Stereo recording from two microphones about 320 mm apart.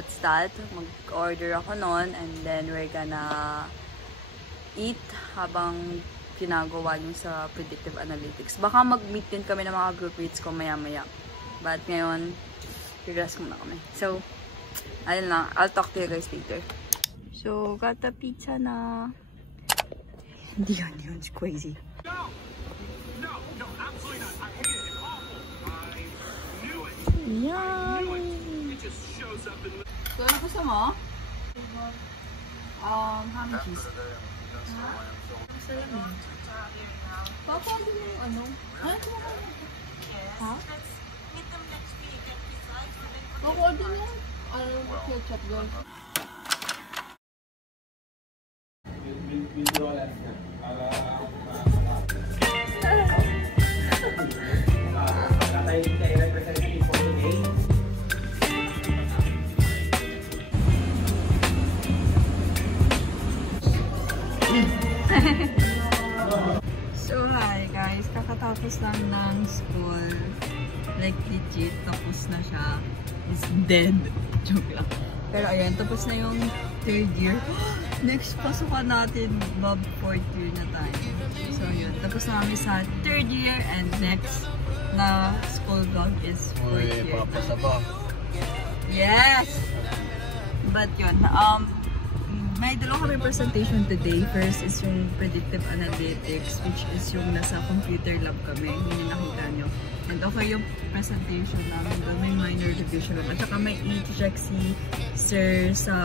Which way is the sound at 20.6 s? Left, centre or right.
Centre.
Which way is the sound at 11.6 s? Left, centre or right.
Centre.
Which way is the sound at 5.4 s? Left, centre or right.
Centre.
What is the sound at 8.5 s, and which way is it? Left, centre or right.
Speech, centre.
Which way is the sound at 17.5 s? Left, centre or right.
Left.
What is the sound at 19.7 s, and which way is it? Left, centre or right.
Single-lens reflex camera, centre.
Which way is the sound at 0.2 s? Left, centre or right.
Centre.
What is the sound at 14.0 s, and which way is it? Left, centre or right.
Speech, centre.